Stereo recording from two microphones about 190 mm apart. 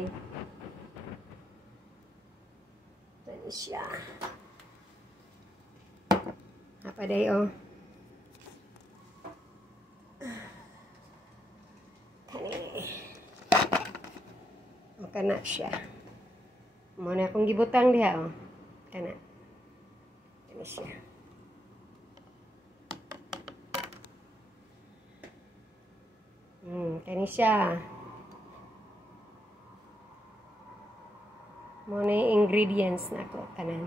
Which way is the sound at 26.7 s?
10° right (ahead or behind).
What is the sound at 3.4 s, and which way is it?
Speech, 20° right (ahead or behind).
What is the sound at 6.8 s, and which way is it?
Speech, 10° right (ahead or behind).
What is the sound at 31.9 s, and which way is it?
A woman's voice, 10° right (ahead or behind).